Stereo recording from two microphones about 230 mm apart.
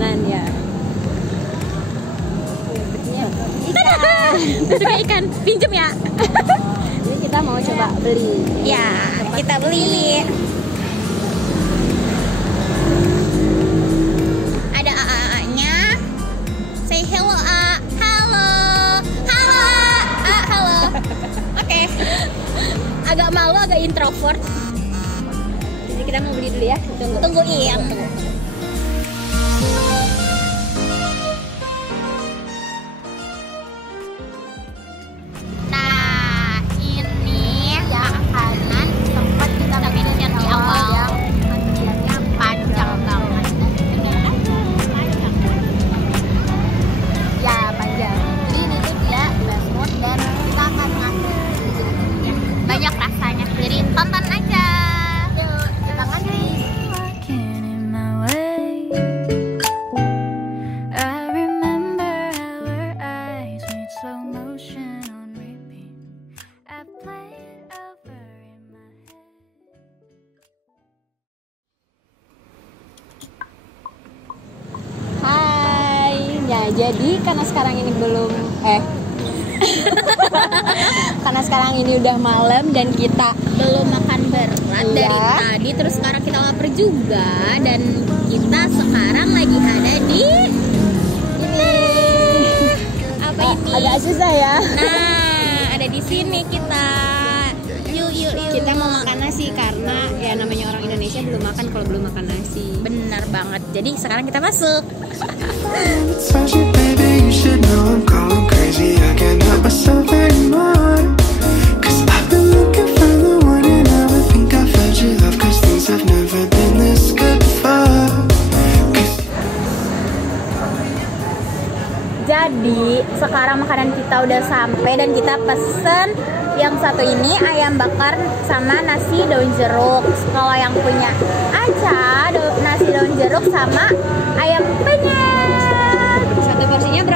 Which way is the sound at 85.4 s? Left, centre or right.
Right.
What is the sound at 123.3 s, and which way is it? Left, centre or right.
A woman's voice, centre.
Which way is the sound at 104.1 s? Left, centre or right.
Right.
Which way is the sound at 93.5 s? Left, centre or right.
Centre.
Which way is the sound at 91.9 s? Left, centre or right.
Right.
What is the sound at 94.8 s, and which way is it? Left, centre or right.
Music, right.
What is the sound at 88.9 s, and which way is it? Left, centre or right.
Speech, right.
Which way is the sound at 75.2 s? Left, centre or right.
Right.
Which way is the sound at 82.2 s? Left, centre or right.
Right.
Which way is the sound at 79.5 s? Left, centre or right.
Right.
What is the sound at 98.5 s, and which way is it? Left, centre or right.
Music, right.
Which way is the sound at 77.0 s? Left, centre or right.
Centre.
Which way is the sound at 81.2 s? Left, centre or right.
Centre.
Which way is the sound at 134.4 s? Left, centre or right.
Centre.